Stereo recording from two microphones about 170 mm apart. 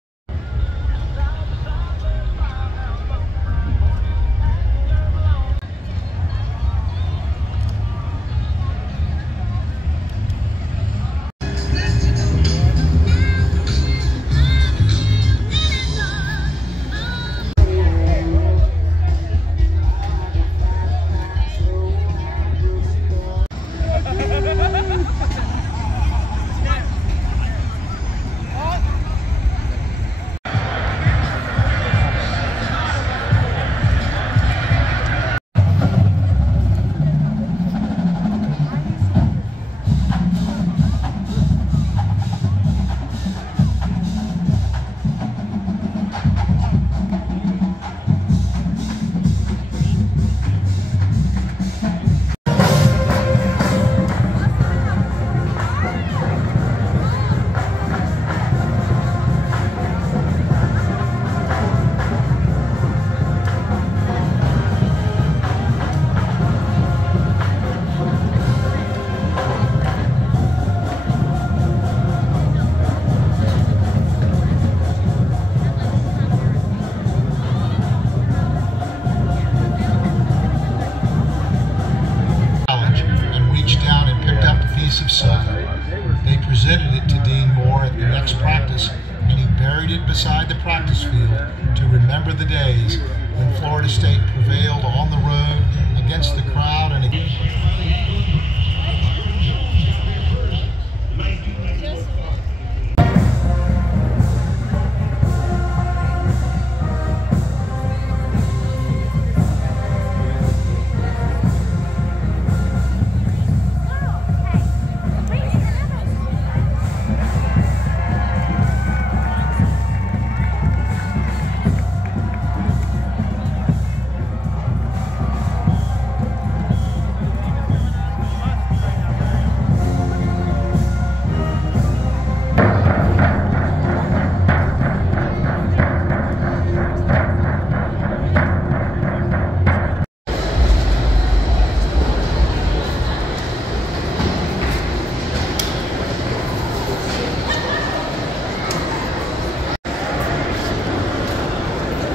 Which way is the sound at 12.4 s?
5° right (ahead or behind).